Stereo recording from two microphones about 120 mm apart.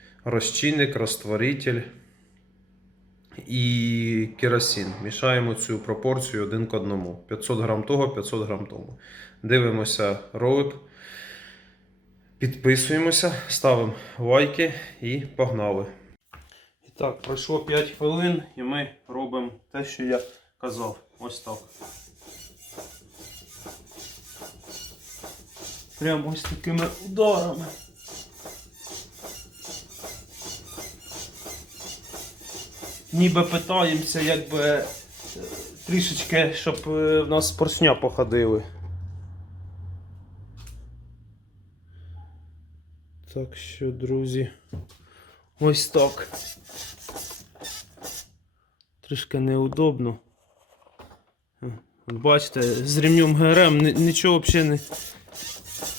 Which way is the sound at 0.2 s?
15° left (ahead or behind).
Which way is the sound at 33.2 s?
10° right (ahead or behind).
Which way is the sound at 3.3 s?
15° left (ahead or behind).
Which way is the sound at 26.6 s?
5° left (ahead or behind).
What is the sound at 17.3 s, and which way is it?
Speech, 35° left (ahead or behind).